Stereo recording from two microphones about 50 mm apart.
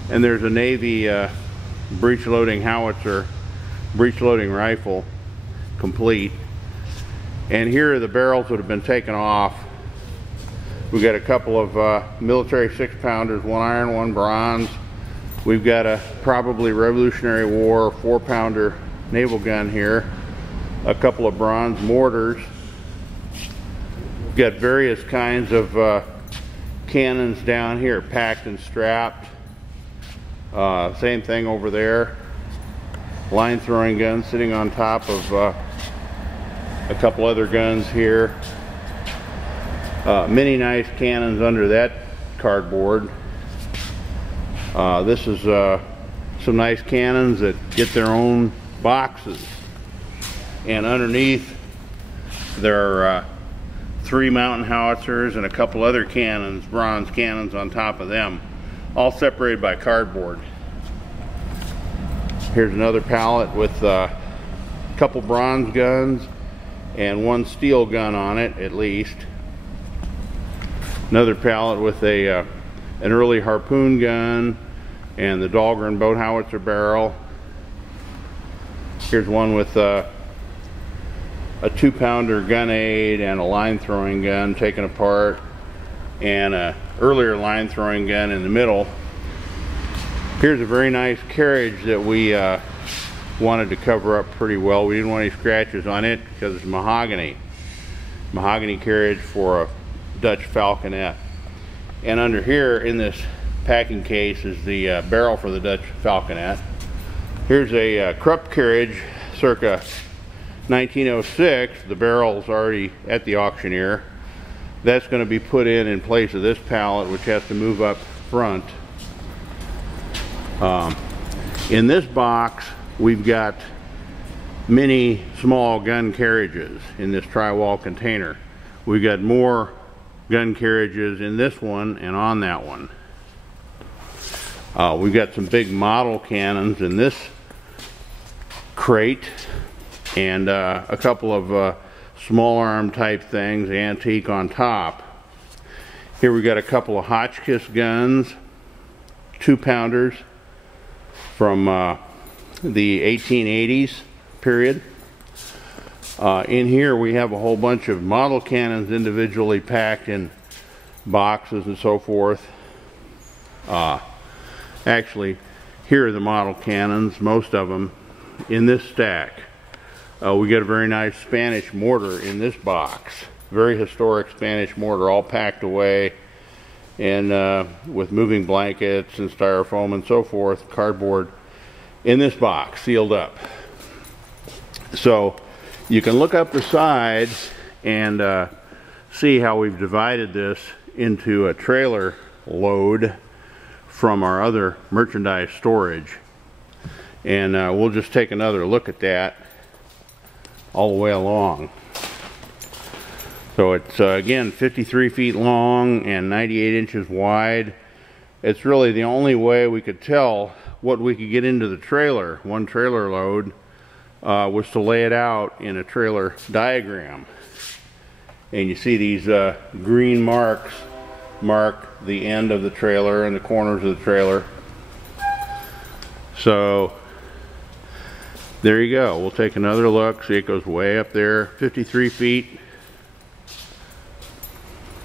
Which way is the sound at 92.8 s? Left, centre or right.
Centre.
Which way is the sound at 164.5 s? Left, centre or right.
Centre.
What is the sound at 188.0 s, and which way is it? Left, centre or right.
Speech, right.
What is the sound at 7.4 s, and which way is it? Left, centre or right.
Speech, centre.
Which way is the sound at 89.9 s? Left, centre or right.
Centre.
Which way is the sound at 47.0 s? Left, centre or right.
Centre.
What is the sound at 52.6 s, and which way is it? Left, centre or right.
Speech, centre.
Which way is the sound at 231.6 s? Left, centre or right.
Centre.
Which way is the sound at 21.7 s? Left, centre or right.
Centre.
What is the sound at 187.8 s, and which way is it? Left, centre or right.
Speech, right.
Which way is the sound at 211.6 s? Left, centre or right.
Centre.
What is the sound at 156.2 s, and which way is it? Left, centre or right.
Speech, centre.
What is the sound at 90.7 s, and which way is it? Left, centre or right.
Speech, centre.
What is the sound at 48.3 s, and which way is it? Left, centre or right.
Speech, centre.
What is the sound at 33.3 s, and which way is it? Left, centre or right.
Speech, centre.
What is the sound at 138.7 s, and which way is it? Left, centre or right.
Speech, centre.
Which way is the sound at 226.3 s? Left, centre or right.
Centre.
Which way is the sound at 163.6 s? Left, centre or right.
Centre.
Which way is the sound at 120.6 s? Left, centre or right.
Centre.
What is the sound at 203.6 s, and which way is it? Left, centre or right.
Speech, centre.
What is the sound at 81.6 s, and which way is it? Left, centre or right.
Speech, centre.